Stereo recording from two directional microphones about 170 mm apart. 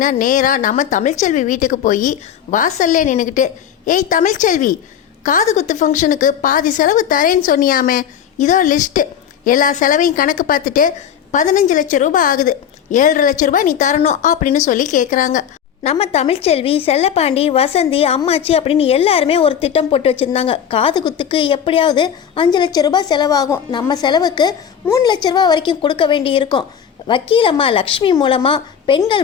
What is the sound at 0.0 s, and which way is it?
A woman's voice, 50° left (ahead or behind).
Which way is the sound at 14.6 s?
50° left (ahead or behind).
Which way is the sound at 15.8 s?
40° left (ahead or behind).